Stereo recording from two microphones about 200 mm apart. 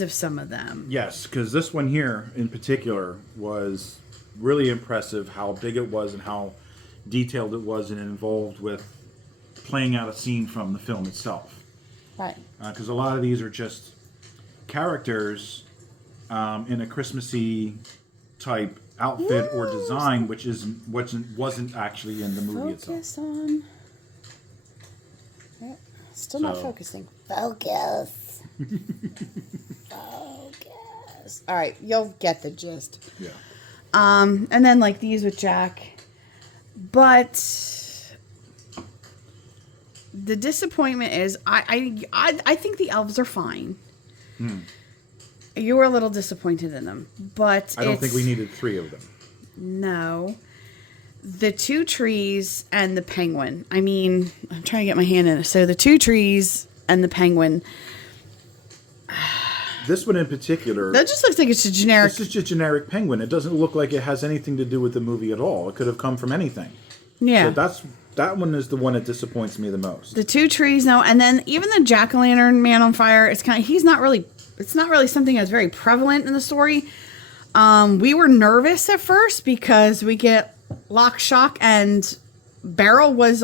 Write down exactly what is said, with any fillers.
of some of them. Yes, because this one here in particular was really impressive, how big it was and how detailed it was and involved with playing out a scene from the film itself. Right. Because uh, a lot of these are just characters um, in a Christmassy type outfit Ooh. or design, which isn't wasn't wasn't actually in the movie Focus itself. On. Yep. Still so. not focusing. Focus. Focus. All right, you'll get the gist. Yeah. Um, and then like these with Jack, but the disappointment is I I I, I think the elves are fine. Hmm. You were a little disappointed in them, but I don't think we needed three of them. No. The two trees and the penguin. I mean, I'm trying to get my hand in it. So the two trees and the penguin. This one in particular. That just looks like it's a generic. It's just a generic penguin. It doesn't look like it has anything to do with the movie at all. It could have come from anything. Yeah. So that's that one is the one that disappoints me the most. The two trees, no, and then even the jack-o'-lantern man on fire. It's kind of he's not really. It's not really something that's very prevalent in the story. Um, we were nervous at first because we get Lock, Shock, and Beryl was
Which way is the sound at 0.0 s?
50° left (ahead or behind).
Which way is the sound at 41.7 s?
50° left (ahead or behind).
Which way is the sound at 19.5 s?
20° left (ahead or behind).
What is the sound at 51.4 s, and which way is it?
Speech, 50° left (ahead or behind).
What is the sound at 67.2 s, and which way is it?
Speech, 50° left (ahead or behind).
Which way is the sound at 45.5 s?
55° left (ahead or behind).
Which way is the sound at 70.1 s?
55° left (ahead or behind).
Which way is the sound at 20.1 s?
5° left (ahead or behind).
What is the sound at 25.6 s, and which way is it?
A child's voice, 15° left (ahead or behind).